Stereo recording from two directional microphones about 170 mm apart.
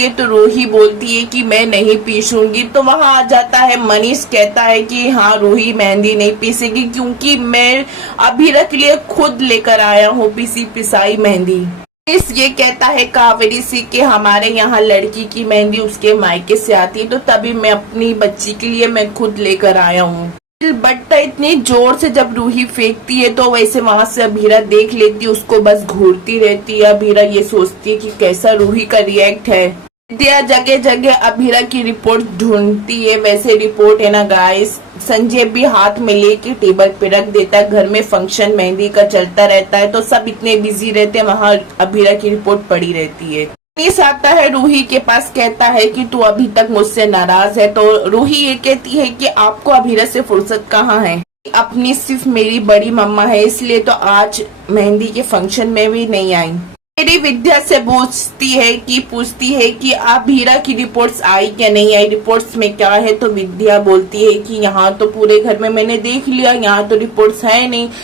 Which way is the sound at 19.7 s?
40° right (ahead or behind).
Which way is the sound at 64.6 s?
30° right (ahead or behind).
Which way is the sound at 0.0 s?
40° right (ahead or behind).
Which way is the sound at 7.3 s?
45° right (ahead or behind).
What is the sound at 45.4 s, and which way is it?
A woman's voice, 45° right (ahead or behind).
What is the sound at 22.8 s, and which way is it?
A woman's voice, 45° right (ahead or behind).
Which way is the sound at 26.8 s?
35° right (ahead or behind).